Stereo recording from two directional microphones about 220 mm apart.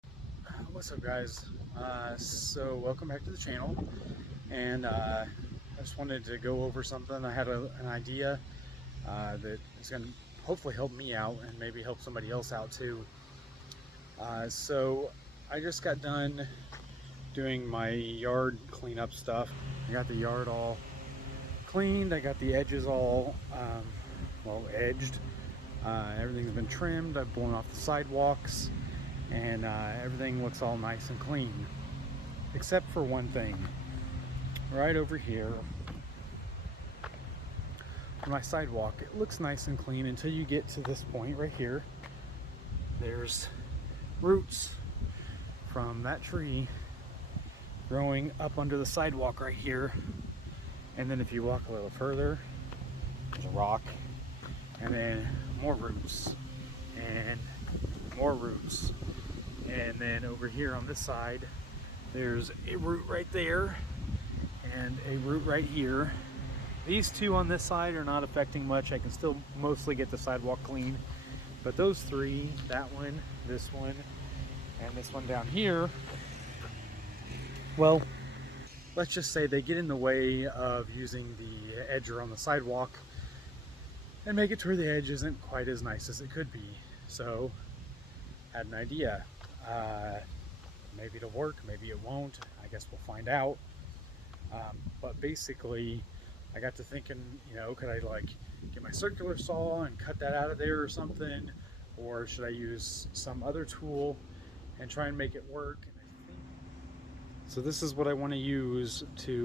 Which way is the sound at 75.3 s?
5° right (ahead or behind).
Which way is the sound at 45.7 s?
15° right (ahead or behind).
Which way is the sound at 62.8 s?
5° right (ahead or behind).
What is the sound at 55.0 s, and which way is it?
Speech, 15° right (ahead or behind).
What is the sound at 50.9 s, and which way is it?
Speech, 15° right (ahead or behind).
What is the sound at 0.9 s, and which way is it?
Speech, 15° right (ahead or behind).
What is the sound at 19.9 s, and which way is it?
Speech, 15° right (ahead or behind).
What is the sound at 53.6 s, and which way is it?
Speech, 15° right (ahead or behind).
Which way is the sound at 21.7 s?
15° right (ahead or behind).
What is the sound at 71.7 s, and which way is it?
Speech, 15° right (ahead or behind).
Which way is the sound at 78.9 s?
15° right (ahead or behind).